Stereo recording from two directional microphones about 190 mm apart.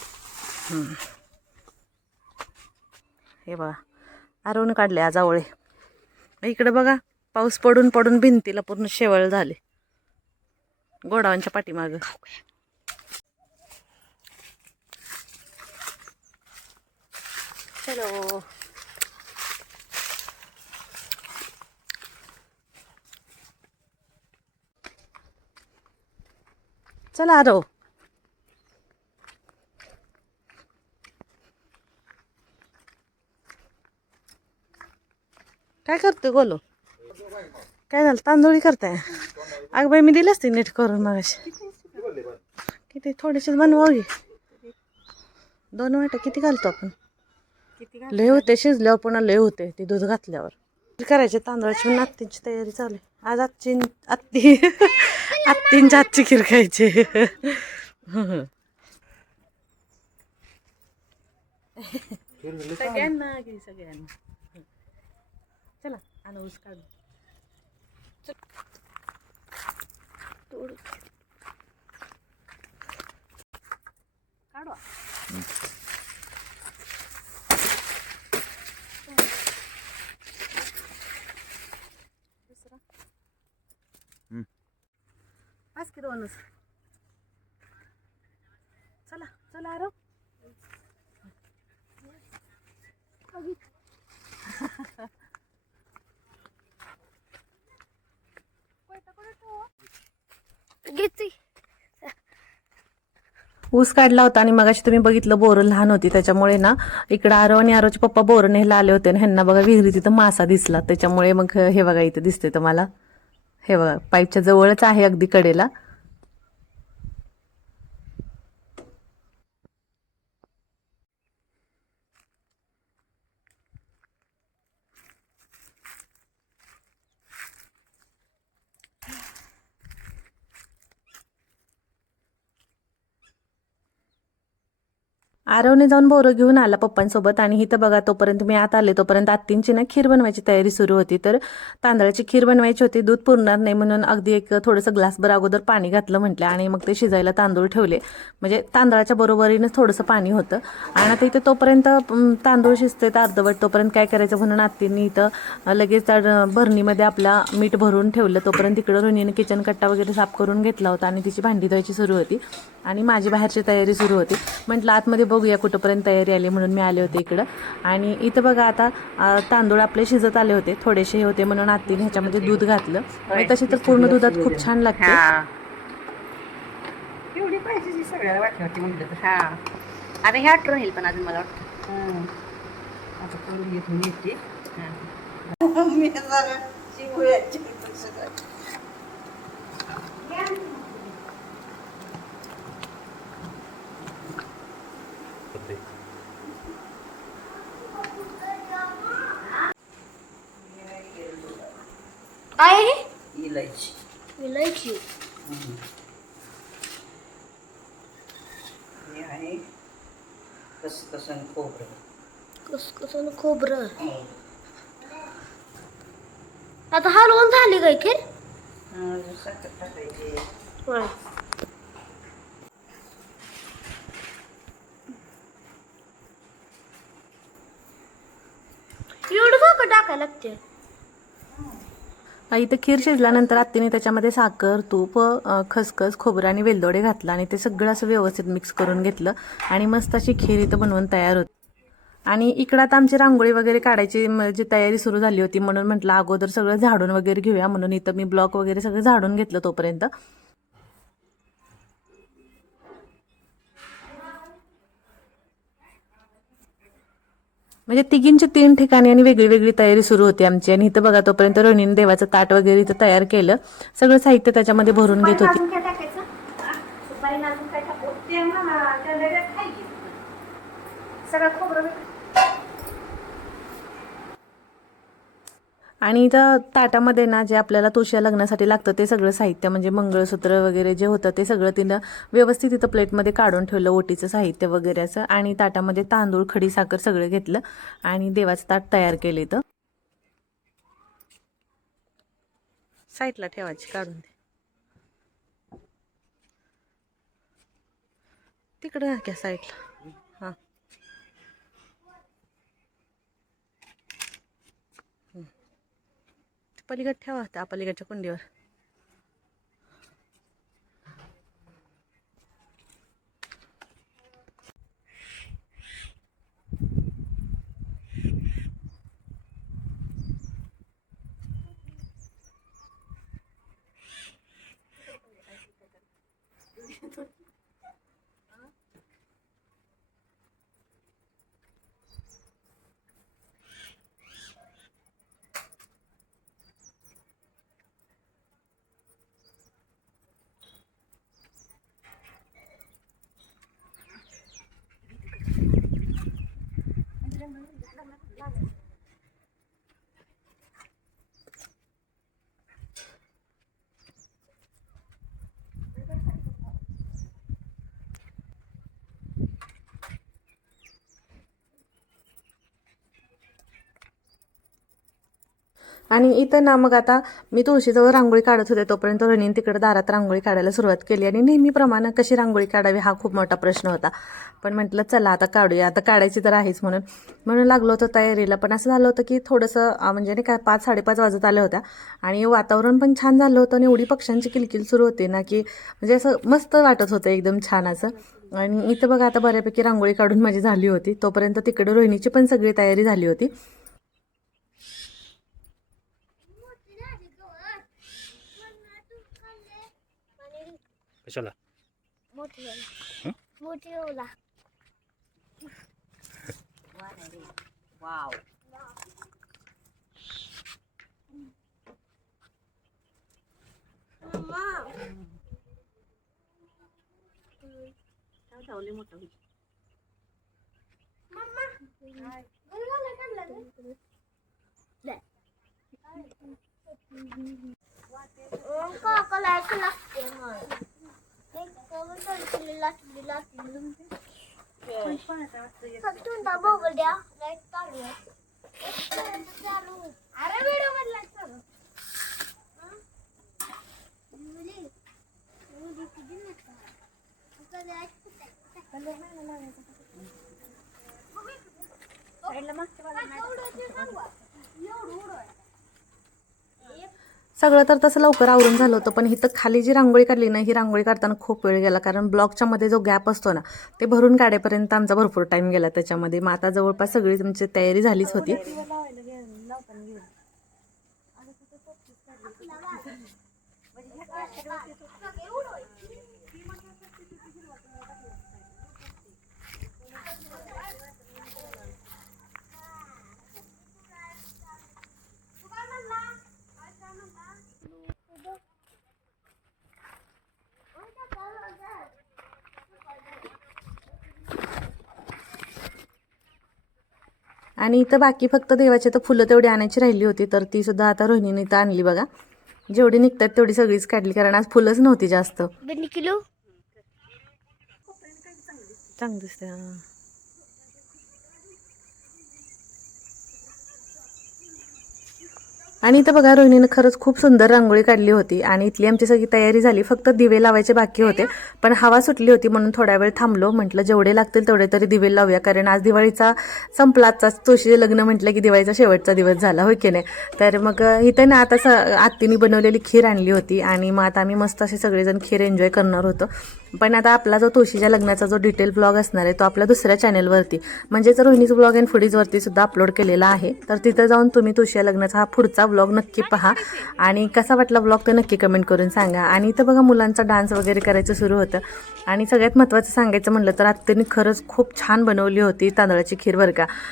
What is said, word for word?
हे बघा आरवून काढले आज आवळे. इकडे बघा पाऊस पडून पडून भिंतीला पूर्ण शेवळ झाले गोडावांच्या पाठीमागं. हॅलो चला आरव. काय करतोय गोलो? काय झालं? तांदूळी करताय? अग बाई मी दिली असते नीट करून मगाशी. किती थोडेसे बनवा घे. दोन वाटा किती घालतो आपण? लय होते शिजल्यावर पुन्हा लय होते ते दूध घातल्यावर. करायचे तांदळाची आत्तींची तयारी चालू आहे. आज आत्ती आत्ती आत्तींच्या आजची खीर खायची. सगळ्यांना घे सगळ्यांना. चला आणि ऊस काढू. काढवा पाच किलो वनस. चला चला आरव. ऊस काढला होता आणि मगाशी तुम्ही बघितलं बोरं लहान होती त्याच्यामुळे ना इकडं आरव आणि आरवचे पप्पा बोरं न्यायला आले होते आणि ह्यांना बघा विहिरी तिथं मासा दिसला त्याच्यामुळे मग हे बघा इथं दिसते तुम्हाला. हे बघा पाईपच्या जवळच आहे अगदी कडेला. आरवने जाऊन बोरं घेऊन आला पप्पांसोबत आणि इथं बघा तोपर्यंत मी आत आले तोपर्यंत आत्तींची ना खीर बनवायची तयारी सुरू होती. तर तांदळाची खीर बनवायची होती. दूध पुरणार नाही म्हणून अगदी एक थोडंसं ग्लासभर अगोदर पाणी घातलं म्हटलं आणि मग ते शिजायला तांदूळ ठेवले. म्हणजे तांदळाच्या बरोबरीनंच थोडंसं पाणी होतं आणि आता इथं तोपर्यंत तांदूळ शिजते तर अर्धवट तोपर्यंत काय करायचं म्हणून आत्तींनी इथं लगेच भरणीमध्ये आपला मीठ भरून ठेवलं. तोपर्यंत इकडं रोहिणीने किचन कट्टा वगैरे साफ करून घेतला होता आणि तिची भांडी धुवायची सुरू होती आणि माझी बाहेरची तयारी सुरू होती. म्हटलं आतमध्ये बघूया कुठंपर्यंत तयारी आली म्हणून मी आले होते इकडं. आणि इथं बघा आता तांदूळ आपले शिजत आले होते थोडेसे हे होते म्हणून आत्तीने ह्याच्यामध्ये दूध घातलं आणि तशी तर पूर्ण दुधात खूप छान लागते. एवढी पाहिजे सगळ्याला वाटली म्हटलं तर हा आता हे आठ राहील पण अजून मला वाटतं आता करून घेऊन येते. काय आहे? इलायची. इलायची हे आहे कसकसन खोबरं. कसकसन खोबरं आता हलवून झाली काय खीर? साखर टाकायची. होय एवढं का टाकायला लागते? इथं खीर शिजल्यानंतर आत्तीने त्याच्यामध्ये साखर तूप खसखस खोबरं आणि वेलदोडे घातला आणि ते सगळं असं व्यवस्थित मिक्स करून घेतलं आणि मस्त अशी खीर इथं बनवून तयार होती. आणि इकडं आता आमची रांगोळी वगैरे काढायची जी तयारी सुरू झाली होती म्हणून म्हटलं अगोदर सगळं झाडून वगैरे घेऊया म्हणून इथं मी ब्लॉक वगैरे सगळं झाडून घेतलं तोपर्यंत. म्हणजे तिघींची तीन ठिकाणी आणि वेगळी वेगळी तयारी सुरू होती आमची. आणि इथं बघा तोपर्यंत रोहिणीने देवाचं ताट वगैरे इथं तयार केलं. सगळं साहित्य त्याच्यामध्ये भरून घेत होती. आणि इथं ताटामध्ये ना जे आपल्याला तुळशीच्या लग्नासाठी लागतं ते सगळं साहित्य म्हणजे मंगळसूत्र वगैरे जे होतं ते सगळं तिनं व्यवस्थित इथं प्लेटमध्ये काढून ठेवलं ओटीचं साहित्य वगैरे असं. आणि ताटामध्ये तांदूळ खडी साखर सगळं घेतलं आणि देवाचं ताट तयार केलं इथं. साईडला ठेवायची काढून दे. तिकडं घ्या साईडला. हां पलीकडे ठेवा त्या पलीकडच्या कुंडीवर. आणि इथं ना मग आता मी तुळशीजवळ रांगोळी काढत होते तोपर्यंत रोहिणीने तिकडे दारात रांगोळी काढायला सुरुवात केली. आणि नेहमीप्रमाणे कशी रांगोळी काढावी हा खूप मोठा प्रश्न होता. पण म्हटलं चला आता काढूया, आता काढायची तर आहेच म्हणून म्हणून लागलो होतं तयारीला. पण असं झालं होतं की थोडंसं म्हणजे नाही का पाच साडेपाच वाजत आल्या होत्या आणि वातावरण पण छान झालं होतं आणि एवढी पक्ष्यांची किलकिल सुरू होती ना की म्हणजे असं मस्त वाटत होतं एकदम छान असं. आणि इथं बघा आता बऱ्यापैकी रांगोळी काढून माझी झाली होती. तोपर्यंत तिकडे रोहिणीची पण सगळी तयारी झाली होती. कशाला वाव मोठं सगळं तर तसं लवकर आवरून झालं होतं. पण इथं खाली जी रांगोळी काढली ना ही रांगोळी काढताना खूप वेळ गेला. कारण ब्लॉकच्या मध्ये जो गॅप असतो ना ते भरून काढेपर्यंत आमचा भरपूर टाईम गेला त्याच्यामध्ये. मग आता जवळपास सगळी तुमची तयारी झालीच होती. आणि इथं बाकी फक्त देवाचे तर फुलं तेवढी आणायची राहिली होती तर ती सुद्धा आता रोहिणीने इथं आणली बघा. जेवढी निघतात तेवढी सगळीच काढली कारण आज फुलंच नव्हती जास्त. किलो चांगली दिसते. आणि इथं बघा रोहिणीने खरंच खूप सुंदर रांगोळी काढली होती. आणि इथली आमची सगळी तयारी झाली, फक्त दिवे लावायचे बाकी होते. पण हवा सुटली होती म्हणून थोडा वेळ थांबलो. म्हटलं जेवढे लागतील तेवढे तरी दिवे लावूया कारण आज दिवाळीचा संपलाचा तुळशीचे लग्न म्हटलं की दिवाळीचा शेवटचा दिवस झाला होय की नाही. तर मग इथं ना आता स आत्तीने बनवलेली खीर आणली होती आणि मग आता आम्ही मस्त असे सगळेजण खीर एन्जॉय करणार होतो. पण आता आपला जो तुळशीच्या लग्नाचा जो डिटेल ब्लॉग असणार आहे तो आपल्या दुसऱ्या चॅनलवरती म्हणजेच रोहिणीज ब्लॉग अँड फुडीजवरती सुद्धा अपलोड केलेला आहे. तर तिथं जाऊन तुम्ही तुळशीच्या लग्नाचा हा पुढचा ब्लॉग नक्की पहा आणि कसा वाटला ब्लॉग ते नक्की कमेंट करून सांगा. आणि इथं बघा मुलांचा डान्स वगैरे करायचं सुरू होतं. आणि सगळ्यात महत्त्वाचं सांगायचं म्हटलं तर आत्याने खरंच खूप छान बनवली होती तांदळाची खीर बरं का.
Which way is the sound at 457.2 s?
30° left (ahead or behind).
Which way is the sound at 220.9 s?
10° right (ahead or behind).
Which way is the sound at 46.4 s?
Centre (ahead or behind).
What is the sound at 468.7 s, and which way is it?
Snake, 30° right (ahead or behind).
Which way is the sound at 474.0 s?
10° left (ahead or behind).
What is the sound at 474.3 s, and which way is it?
Snake, centre (ahead or behind).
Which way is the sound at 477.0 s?
10° right (ahead or behind).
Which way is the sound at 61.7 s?
30° left (ahead or behind).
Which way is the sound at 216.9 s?
5° right (ahead or behind).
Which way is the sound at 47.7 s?
10° left (ahead or behind).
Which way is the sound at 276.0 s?
30° left (ahead or behind).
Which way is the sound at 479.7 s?
5° right (ahead or behind).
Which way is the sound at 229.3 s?
5° right (ahead or behind).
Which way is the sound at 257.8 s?
35° left (ahead or behind).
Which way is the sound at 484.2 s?
Centre (ahead or behind).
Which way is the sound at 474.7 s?
15° right (ahead or behind).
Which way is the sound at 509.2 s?
5° right (ahead or behind).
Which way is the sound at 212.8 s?
5° right (ahead or behind).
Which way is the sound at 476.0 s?
Centre (ahead or behind).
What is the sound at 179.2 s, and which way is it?
A woman's voice, 10° left (ahead or behind).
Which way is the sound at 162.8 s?
25° left (ahead or behind).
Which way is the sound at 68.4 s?
Centre (ahead or behind).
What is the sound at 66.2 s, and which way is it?
A woman's voice, 55° left (ahead or behind).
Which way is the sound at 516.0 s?
20° left (ahead or behind).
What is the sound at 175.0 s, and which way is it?
A woman's voice, 10° left (ahead or behind).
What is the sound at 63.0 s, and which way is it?
A woman's voice, 65° left (ahead or behind).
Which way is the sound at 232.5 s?
30° left (ahead or behind).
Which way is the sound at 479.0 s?
5° left (ahead or behind).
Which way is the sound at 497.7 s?
20° left (ahead or behind).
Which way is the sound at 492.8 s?
Centre (ahead or behind).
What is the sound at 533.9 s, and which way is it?
Speech, 15° left (ahead or behind).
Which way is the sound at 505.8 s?
5° left (ahead or behind).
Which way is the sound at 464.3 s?
15° left (ahead or behind).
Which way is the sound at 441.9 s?
15° right (ahead or behind).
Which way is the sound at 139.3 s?
30° left (ahead or behind).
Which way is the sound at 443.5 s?
20° right (ahead or behind).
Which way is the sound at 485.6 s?
10° right (ahead or behind).